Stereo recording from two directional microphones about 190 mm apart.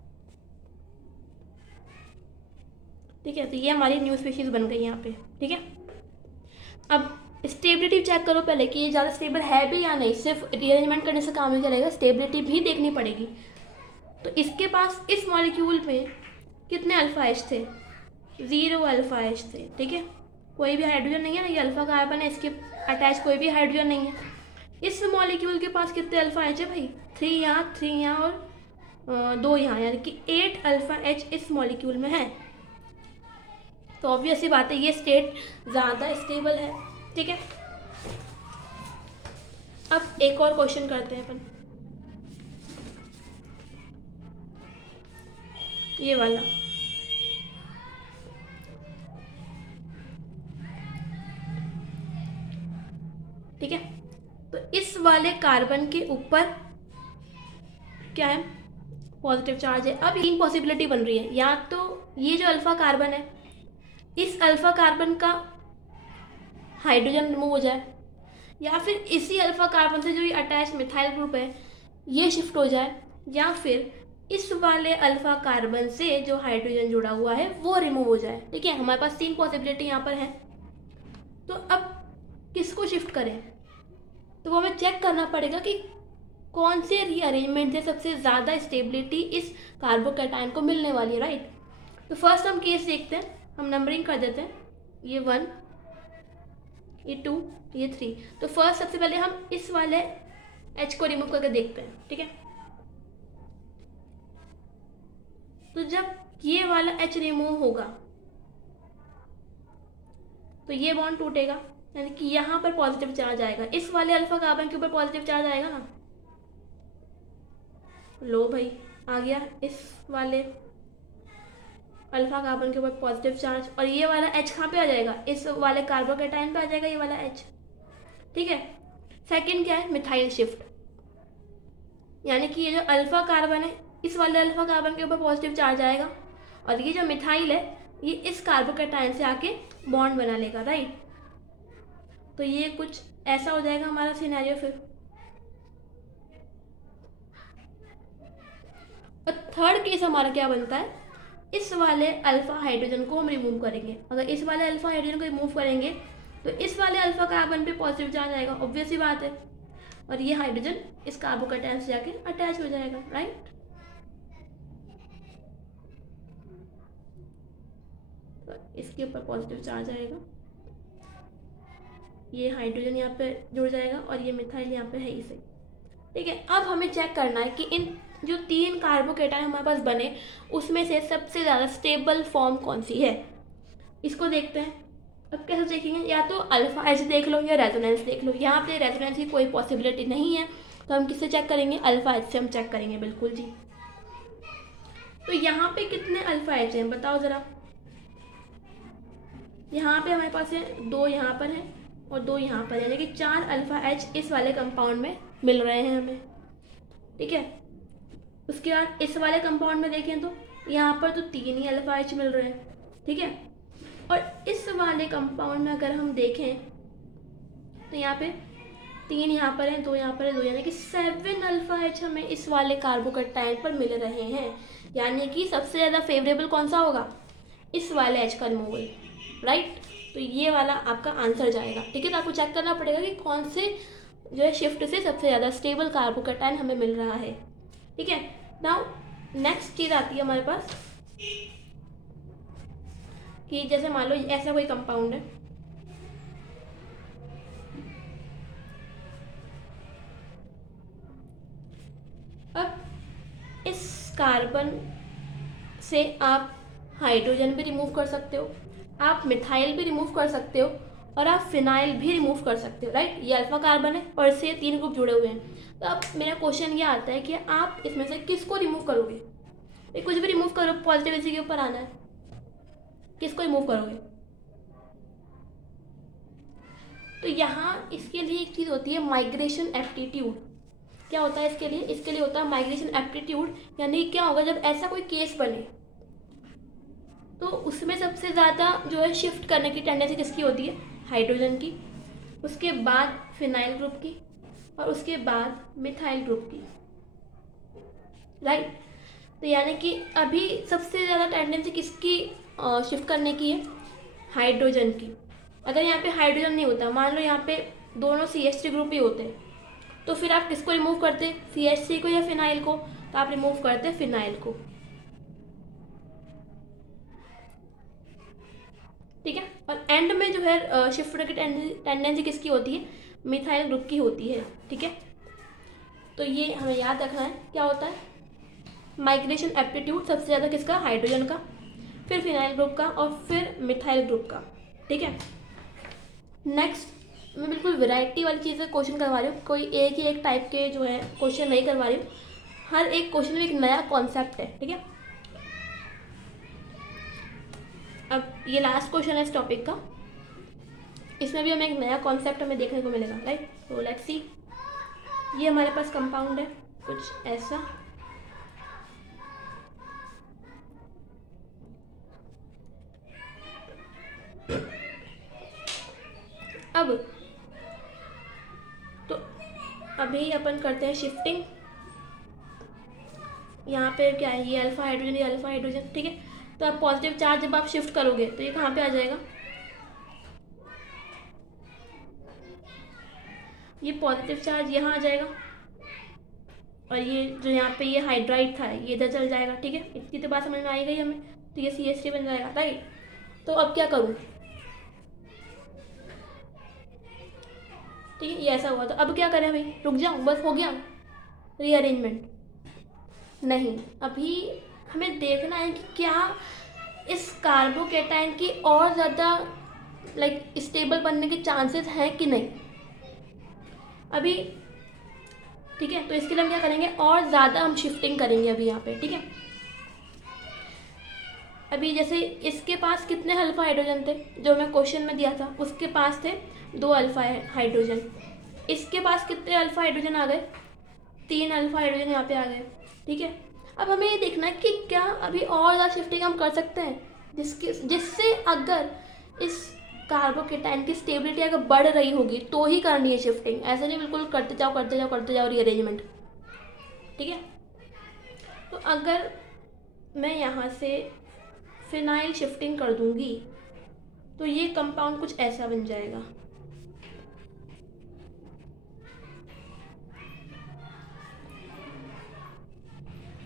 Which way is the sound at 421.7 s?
30° right (ahead or behind).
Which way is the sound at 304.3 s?
35° right (ahead or behind).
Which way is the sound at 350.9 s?
20° right (ahead or behind).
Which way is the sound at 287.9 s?
50° right (ahead or behind).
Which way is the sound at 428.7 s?
30° right (ahead or behind).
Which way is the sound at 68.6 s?
40° right (ahead or behind).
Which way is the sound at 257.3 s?
35° right (ahead or behind).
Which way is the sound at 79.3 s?
55° right (ahead or behind).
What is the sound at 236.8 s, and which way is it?
A woman's voice, 30° right (ahead or behind).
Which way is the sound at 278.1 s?
30° right (ahead or behind).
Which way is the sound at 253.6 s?
35° right (ahead or behind).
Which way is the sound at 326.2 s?
25° right (ahead or behind).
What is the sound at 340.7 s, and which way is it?
A woman's voice, 30° right (ahead or behind).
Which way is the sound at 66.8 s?
35° right (ahead or behind).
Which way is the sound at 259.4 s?
35° right (ahead or behind).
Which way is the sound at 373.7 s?
35° right (ahead or behind).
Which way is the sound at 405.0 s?
35° right (ahead or behind).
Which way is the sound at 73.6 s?
50° right (ahead or behind).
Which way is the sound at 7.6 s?
35° right (ahead or behind).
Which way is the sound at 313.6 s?
50° right (ahead or behind).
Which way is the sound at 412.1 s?
20° right (ahead or behind).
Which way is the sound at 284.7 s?
15° right (ahead or behind).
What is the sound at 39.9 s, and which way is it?
A woman's voice, 35° right (ahead or behind).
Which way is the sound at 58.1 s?
35° right (ahead or behind).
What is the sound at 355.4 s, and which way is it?
A woman's voice, 35° right (ahead or behind).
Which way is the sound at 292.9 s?
45° right (ahead or behind).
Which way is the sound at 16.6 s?
55° right (ahead or behind).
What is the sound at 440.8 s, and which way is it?
A woman's voice, 20° right (ahead or behind).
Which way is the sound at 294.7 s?
35° right (ahead or behind).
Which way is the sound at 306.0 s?
35° right (ahead or behind).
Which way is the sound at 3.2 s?
35° right (ahead or behind).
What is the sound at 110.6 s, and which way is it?
A woman's voice, 55° right (ahead or behind).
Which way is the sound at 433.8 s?
25° right (ahead or behind).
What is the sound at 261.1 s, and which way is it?
A woman's voice, 35° right (ahead or behind).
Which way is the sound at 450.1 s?
35° right (ahead or behind).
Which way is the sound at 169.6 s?
55° right (ahead or behind).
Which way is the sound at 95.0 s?
55° right (ahead or behind).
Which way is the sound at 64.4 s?
50° right (ahead or behind).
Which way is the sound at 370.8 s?
35° right (ahead or behind).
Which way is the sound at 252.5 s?
25° right (ahead or behind).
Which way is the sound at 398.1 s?
30° right (ahead or behind).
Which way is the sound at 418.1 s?
20° right (ahead or behind).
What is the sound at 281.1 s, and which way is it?
A woman's voice, 30° right (ahead or behind).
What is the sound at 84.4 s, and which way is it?
A woman's voice, 35° right (ahead or behind).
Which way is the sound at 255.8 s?
35° right (ahead or behind).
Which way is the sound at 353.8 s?
35° right (ahead or behind).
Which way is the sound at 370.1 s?
35° right (ahead or behind).